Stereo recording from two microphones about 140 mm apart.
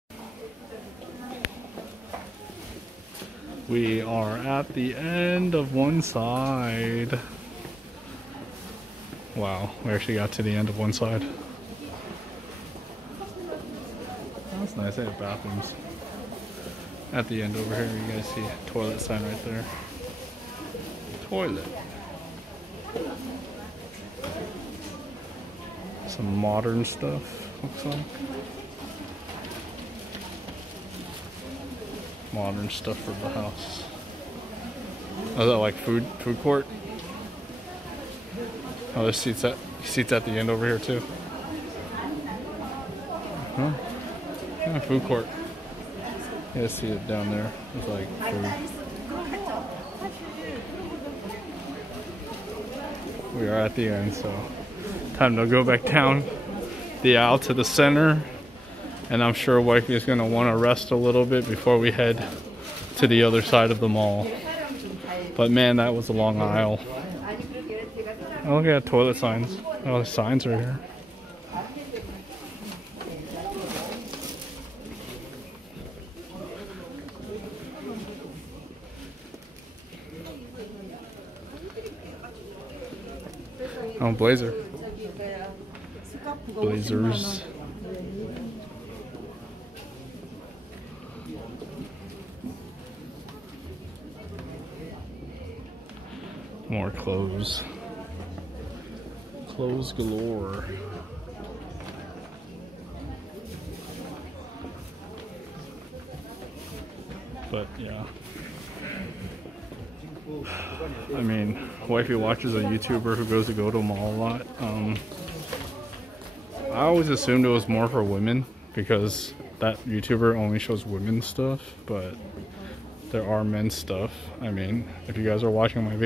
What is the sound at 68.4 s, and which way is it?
Speech, 15° right (ahead or behind).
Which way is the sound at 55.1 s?
10° right (ahead or behind).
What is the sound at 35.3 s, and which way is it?
Speech, 5° right (ahead or behind).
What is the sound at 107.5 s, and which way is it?
Speech, 45° right (ahead or behind).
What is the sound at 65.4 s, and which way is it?
Speech, 5° left (ahead or behind).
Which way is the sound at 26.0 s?
25° right (ahead or behind).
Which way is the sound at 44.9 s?
Centre (ahead or behind).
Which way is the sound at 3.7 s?
5° right (ahead or behind).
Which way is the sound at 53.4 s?
5° right (ahead or behind).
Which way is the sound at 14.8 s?
25° right (ahead or behind).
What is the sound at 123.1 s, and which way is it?
Speech, 5° left (ahead or behind).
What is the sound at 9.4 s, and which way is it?
Speech, centre (ahead or behind).